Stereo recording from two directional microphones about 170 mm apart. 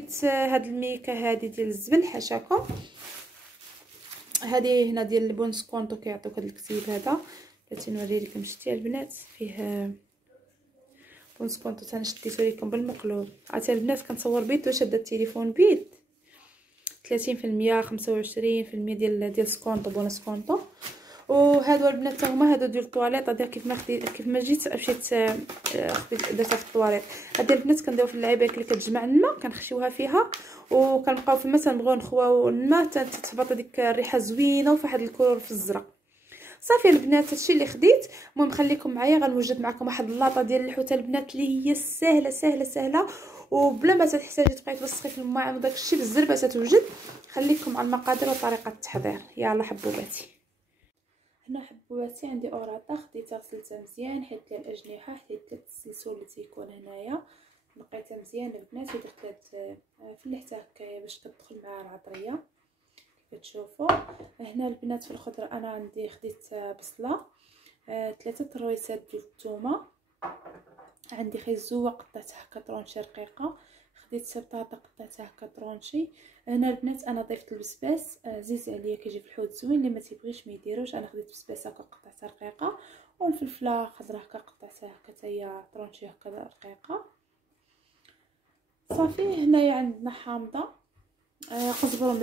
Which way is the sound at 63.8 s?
35° right (ahead or behind).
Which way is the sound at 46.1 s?
20° right (ahead or behind).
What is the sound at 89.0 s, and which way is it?
Speech, 30° right (ahead or behind).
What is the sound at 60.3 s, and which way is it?
Speech, 35° right (ahead or behind).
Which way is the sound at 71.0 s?
45° right (ahead or behind).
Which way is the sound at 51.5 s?
40° right (ahead or behind).